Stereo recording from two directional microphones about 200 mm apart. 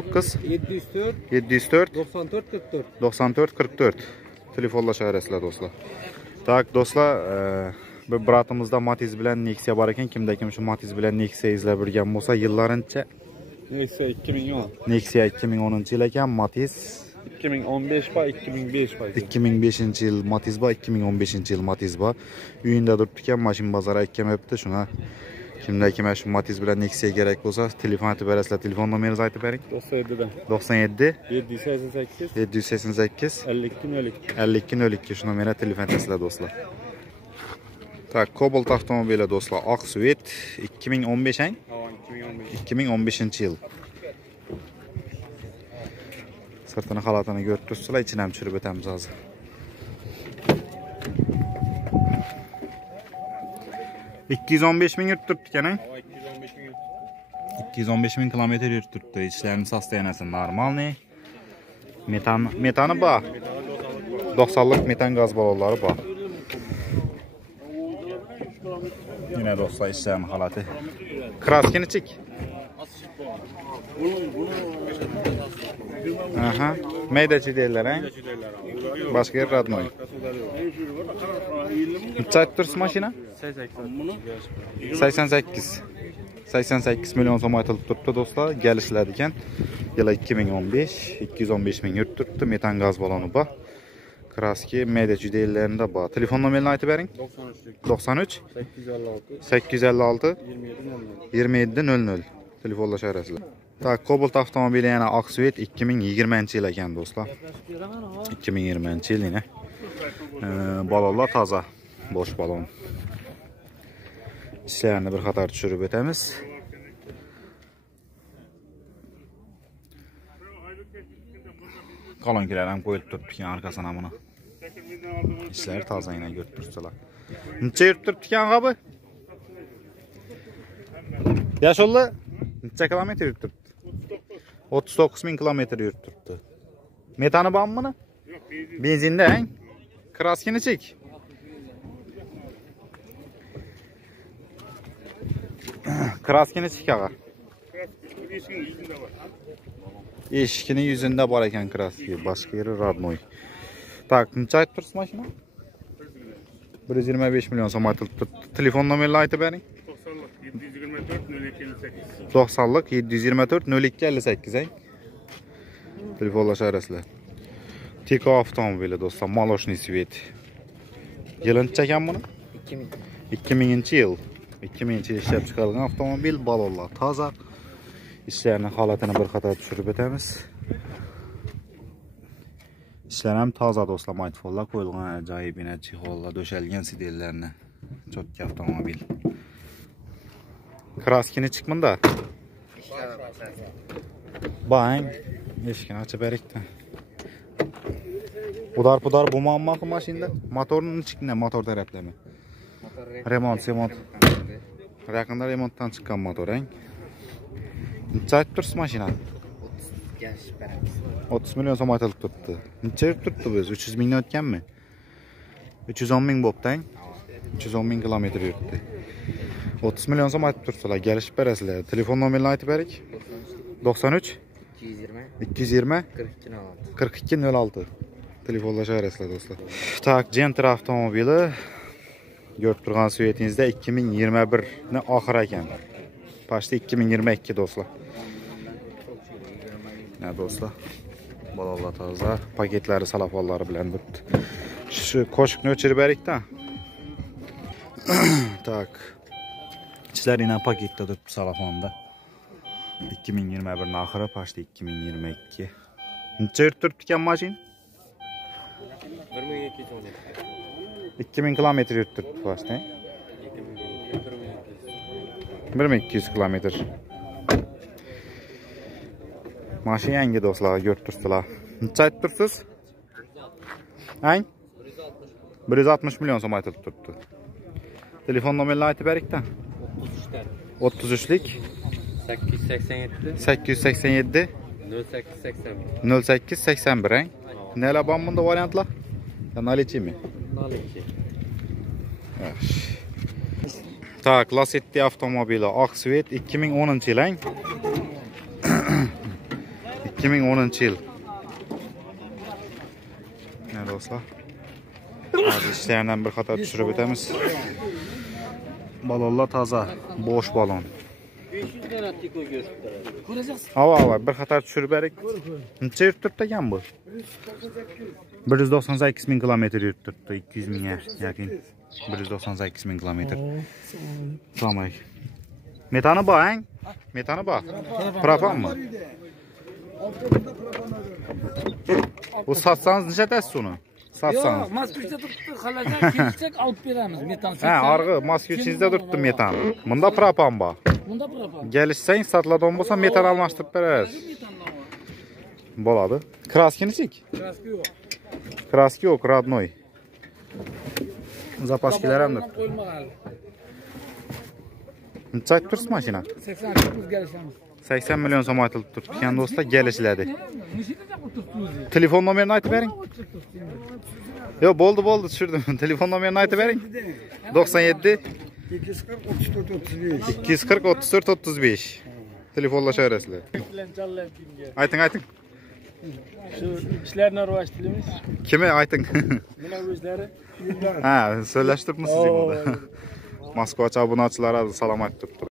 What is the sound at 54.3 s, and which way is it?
Speech, 10° right (ahead or behind).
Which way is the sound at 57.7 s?
20° left (ahead or behind).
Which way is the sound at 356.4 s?
55° right (ahead or behind).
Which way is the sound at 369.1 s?
60° right (ahead or behind).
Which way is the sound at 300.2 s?
Centre (ahead or behind).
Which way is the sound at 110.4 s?
5° right (ahead or behind).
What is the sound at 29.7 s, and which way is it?
Speech, 45° right (ahead or behind).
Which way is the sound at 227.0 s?
Centre (ahead or behind).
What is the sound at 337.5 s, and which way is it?
A man's voice, 10° left (ahead or behind).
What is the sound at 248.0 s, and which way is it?
Speech, centre (ahead or behind).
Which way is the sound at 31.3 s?
40° right (ahead or behind).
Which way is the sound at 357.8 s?
Centre (ahead or behind).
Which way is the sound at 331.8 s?
15° right (ahead or behind).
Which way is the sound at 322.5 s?
20° left (ahead or behind).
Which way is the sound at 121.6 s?
30° left (ahead or behind).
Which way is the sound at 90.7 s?
15° left (ahead or behind).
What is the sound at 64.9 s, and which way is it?
Speech, 15° left (ahead or behind).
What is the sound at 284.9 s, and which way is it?
Speech, 55° left (ahead or behind).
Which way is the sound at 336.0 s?
Centre (ahead or behind).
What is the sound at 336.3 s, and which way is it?
Speech, 50° right (ahead or behind).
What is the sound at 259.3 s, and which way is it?
Speech, 60° right (ahead or behind).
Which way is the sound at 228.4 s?
Centre (ahead or behind).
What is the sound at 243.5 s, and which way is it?
Speech, 5° right (ahead or behind).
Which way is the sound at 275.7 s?
15° right (ahead or behind).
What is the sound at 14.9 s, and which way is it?
Speech, centre (ahead or behind).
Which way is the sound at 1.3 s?
Centre (ahead or behind).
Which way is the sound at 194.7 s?
20° right (ahead or behind).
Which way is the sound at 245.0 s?
5° left (ahead or behind).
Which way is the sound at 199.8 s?
25° right (ahead or behind).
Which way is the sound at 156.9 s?
15° left (ahead or behind).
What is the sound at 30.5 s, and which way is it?
Speech, 15° right (ahead or behind).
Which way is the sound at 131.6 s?
30° right (ahead or behind).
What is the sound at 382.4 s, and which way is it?
Speech, centre (ahead or behind).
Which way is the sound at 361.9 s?
5° left (ahead or behind).